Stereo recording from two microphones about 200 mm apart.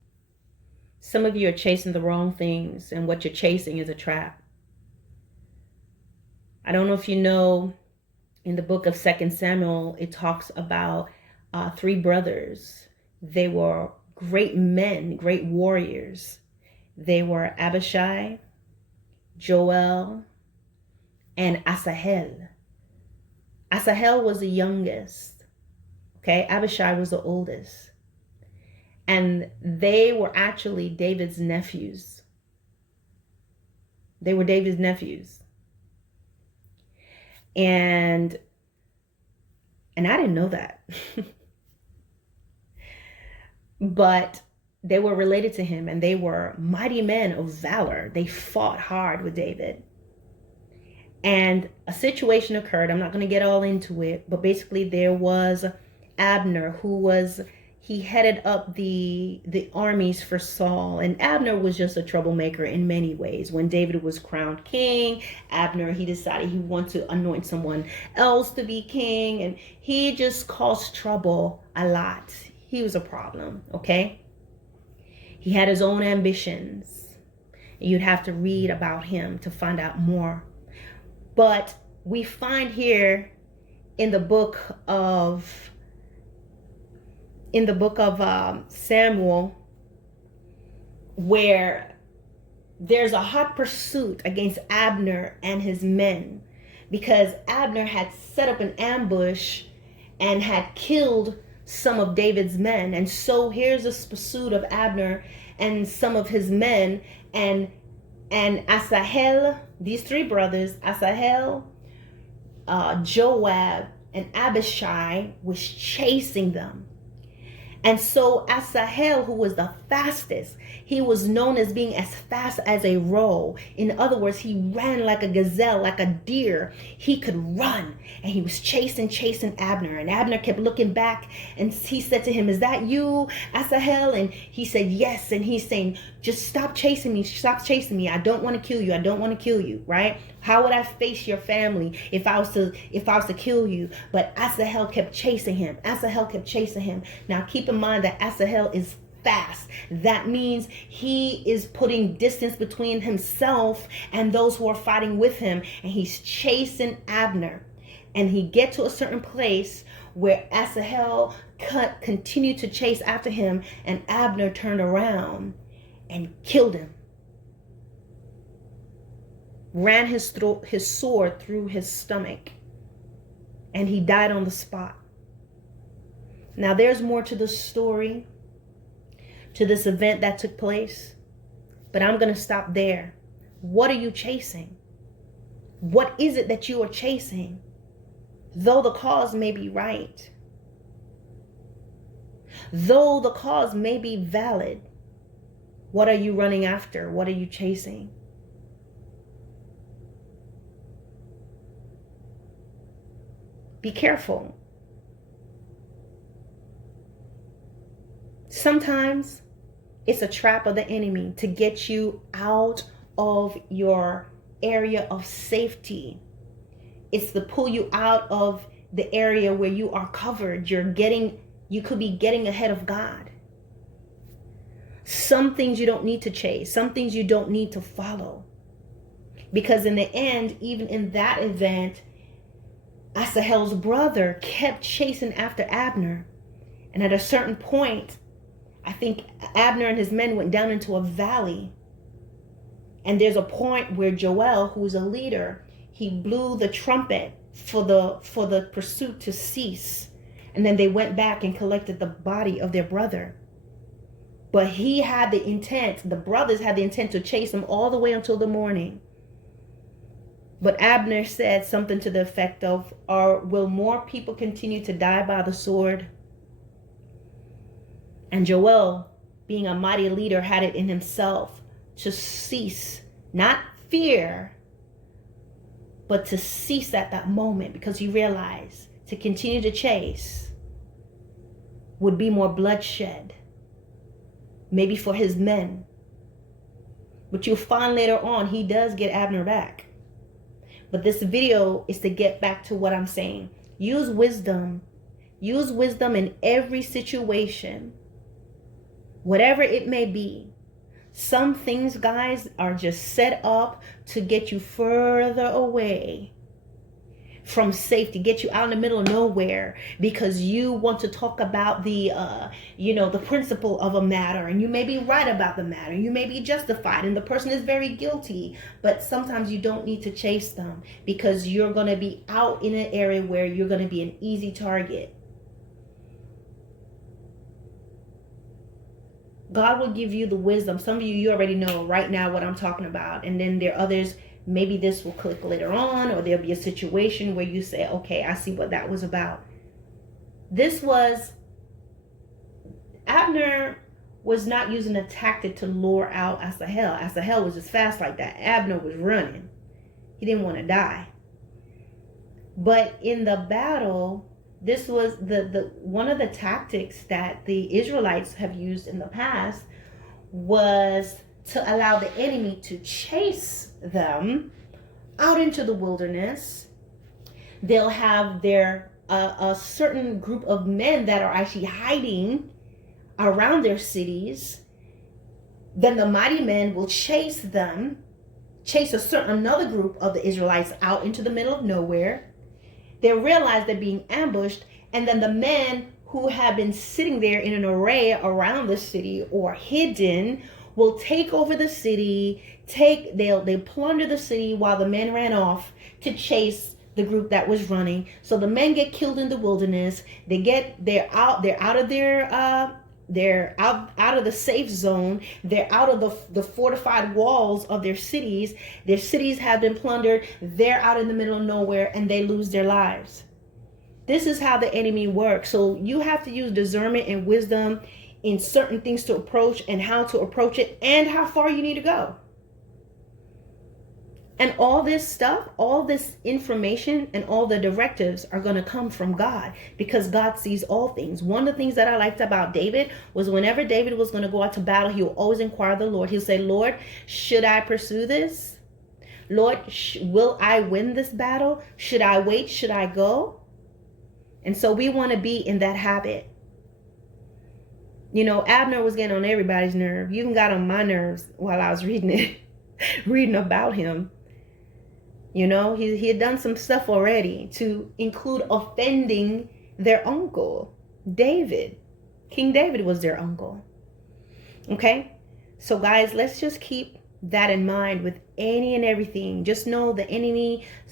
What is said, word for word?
Some of you are chasing the wrong things, and what you're chasing is a trap. I don't know if you know, in the book of Second Samuel, it talks about uh, three brothers. They were great men, great warriors. They were Abishai, Joel, and Asahel. Asahel was the youngest. Okay, Abishai was the oldest. And they were actually David's nephews. They were David's nephews. And, and I didn't know that. But they were related to him, and they were mighty men of valor. They fought hard with David. And a situation occurred. I'm not going to get all into it, but basically there was Abner, who was, he headed up the, the armies for Saul. And Abner was just a troublemaker in many ways. When David was crowned king, Abner, he decided he wanted to anoint someone else to be king. And he just caused trouble a lot. He was a problem, okay? He had his own ambitions. You'd have to read about him to find out more. But we find here in the book of in the book of um, Samuel, where there's a hot pursuit against Abner and his men, because Abner had set up an ambush and had killed some of David's men. And so here's this pursuit of Abner and some of his men, and and Asahel, these three brothers, Asahel, uh, Joab, and Abishai, was chasing them. And so Asahel, who was the fastest, he was known as being as fast as a roe. In other words, he ran like a gazelle, like a deer. He could run, and he was chasing, chasing Abner. And Abner kept looking back, and he said to him, "Is that you, Asahel?" And he said, "Yes." And he's saying, "Just stop chasing me. Stop chasing me. I don't want to kill you. I don't want to kill you." Right? How would I face your family if I was to if I was to kill you? But Asahel kept chasing him. Asahel kept chasing him. Now keep in mind that Asahel is fast. That means he is putting distance between himself and those who are fighting with him, and he's chasing Abner. And he get to a certain place where Asahel cut, continued to chase after him, and Abner turned around and killed him. Ran his throat, his sword through his stomach, and he died on the spot. Now there's more to the story, to this event that took place, but I'm going to stop there. What are you chasing? What is it that you are chasing? Though the cause may be right, though the cause may be valid, what are you running after? What are you chasing? Be careful. Sometimes it's a trap of the enemy to get you out of your area of safety. It's to pull you out of the area where you are covered. You're getting, you could be getting ahead of God. Some things you don't need to chase. Some things you don't need to follow. Because in the end, even in that event, Asahel's brother kept chasing after Abner. And at a certain point, I think Abner and his men went down into a valley. And there's a point where Joel, who's a leader, he blew the trumpet for the for the pursuit to cease. And then they went back and collected the body of their brother. But he had the intent, the brothers had the intent to chase him all the way until the morning. But Abner said something to the effect of, "Are will more people continue to die by the sword?" And Joel, being a mighty leader, had it in himself to cease, not fear, but to cease at that moment, because he realized to continue to chase would be more bloodshed, maybe for his men. But you'll find later on, he does get Abner back. But this video is to get back to what I'm saying. Use wisdom. Use wisdom in every situation, whatever it may be. Some things, guys, are just set up to get you further away from safety, get you out in the middle of nowhere, because you want to talk about the, uh, you know, the principle of a matter, and you may be right about the matter. You may be justified, and the person is very guilty. But sometimes you don't need to chase them, because you're going to be out in an area where you're going to be an easy target. God will give you the wisdom. Some of you, you already know right now what I'm talking about. And then there are others, maybe this will click later on, or there'll be a situation where you say, okay, I see what that was about. This was, Abner was not using a tactic to lure out Asahel. Asahel was just fast like that. Abner was running. He didn't want to die. But in the battle, this was the, the one of the tactics that the Israelites have used in the past was to allow the enemy to chase them out into the wilderness. They'll have their uh, a certain group of men that are actually hiding around their cities. Then the mighty men will chase them, chase a certain another group of the Israelites out into the middle of nowhere. They realize they're being ambushed, and then the men who have been sitting there in an array around the city or hidden will take over the city, take they'll they plunder the city while the men ran off to chase the group that was running. So the men get killed in the wilderness. They get they're out they're out of their uh they're out out of the safe zone. They're out of the the fortified walls of their cities. Their cities have been plundered. They're out in the middle of nowhere, and they lose their lives. This is how the enemy works. So you have to use discernment and wisdom in certain things to approach, and how to approach it, and how far you need to go. And all this stuff, all this information and all the directives are going to come from God, because God sees all things. One of the things that I liked about David was whenever David was going to go out to battle, he would always inquire of the Lord. He'll say, Lord, should I pursue this? Lord, sh- will I win this battle? Should I wait? Should I go? And so we want to be in that habit. You know, Abner was getting on everybody's nerve. You even got on my nerves while I was reading it, reading about him. You know, he, he had done some stuff already to include offending their uncle, David. King David was their uncle. Okay? So guys, let's just keep that in mind with any and everything. Just know the enemy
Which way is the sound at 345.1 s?
35° right (ahead or behind).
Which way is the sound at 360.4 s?
35° right (ahead or behind).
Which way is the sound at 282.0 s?
35° right (ahead or behind).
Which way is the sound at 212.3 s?
35° right (ahead or behind).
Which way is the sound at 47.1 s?
35° right (ahead or behind).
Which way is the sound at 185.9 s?
35° right (ahead or behind).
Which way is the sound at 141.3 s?
40° right (ahead or behind).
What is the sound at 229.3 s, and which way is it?
A woman's voice, 35° right (ahead or behind).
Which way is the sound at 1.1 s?
35° right (ahead or behind).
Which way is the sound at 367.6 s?
40° right (ahead or behind).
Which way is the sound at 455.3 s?
35° right (ahead or behind).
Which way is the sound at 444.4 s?
35° right (ahead or behind).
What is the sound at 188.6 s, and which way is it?
Speech, 35° right (ahead or behind).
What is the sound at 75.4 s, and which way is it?
Speech, 35° right (ahead or behind).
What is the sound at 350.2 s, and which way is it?
Speech, 40° right (ahead or behind).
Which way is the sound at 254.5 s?
35° right (ahead or behind).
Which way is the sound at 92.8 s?
40° right (ahead or behind).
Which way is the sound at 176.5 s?
40° right (ahead or behind).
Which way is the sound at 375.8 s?
40° right (ahead or behind).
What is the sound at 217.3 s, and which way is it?
A woman's voice, 35° right (ahead or behind).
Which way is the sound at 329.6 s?
40° right (ahead or behind).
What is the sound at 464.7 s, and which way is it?
Speech, 35° right (ahead or behind).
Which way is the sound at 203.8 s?
40° right (ahead or behind).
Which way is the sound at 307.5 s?
35° right (ahead or behind).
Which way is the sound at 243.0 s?
40° right (ahead or behind).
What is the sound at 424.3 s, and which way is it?
A woman's voice, 35° right (ahead or behind).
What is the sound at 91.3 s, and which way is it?
Speech, 40° right (ahead or behind).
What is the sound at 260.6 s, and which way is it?
Speech, 40° right (ahead or behind).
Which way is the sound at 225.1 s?
35° right (ahead or behind).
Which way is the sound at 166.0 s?
40° right (ahead or behind).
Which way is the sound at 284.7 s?
35° right (ahead or behind).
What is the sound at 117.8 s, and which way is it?
A woman's voice, 35° right (ahead or behind).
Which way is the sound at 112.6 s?
35° right (ahead or behind).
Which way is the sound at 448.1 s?
40° right (ahead or behind).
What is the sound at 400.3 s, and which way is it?
A woman's voice, 35° right (ahead or behind).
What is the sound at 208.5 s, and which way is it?
A woman's voice, 35° right (ahead or behind).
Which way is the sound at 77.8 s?
35° right (ahead or behind).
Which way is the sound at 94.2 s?
35° right (ahead or behind).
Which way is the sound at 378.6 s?
40° right (ahead or behind).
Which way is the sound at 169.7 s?
40° right (ahead or behind).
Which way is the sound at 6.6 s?
40° right (ahead or behind).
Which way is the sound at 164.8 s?
35° right (ahead or behind).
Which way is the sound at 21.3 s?
35° right (ahead or behind).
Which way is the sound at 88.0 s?
40° right (ahead or behind).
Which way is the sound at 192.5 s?
35° right (ahead or behind).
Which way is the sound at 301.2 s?
35° right (ahead or behind).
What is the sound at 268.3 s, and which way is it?
A woman's voice, 35° right (ahead or behind).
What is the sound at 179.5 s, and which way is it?
Speech, 40° right (ahead or behind).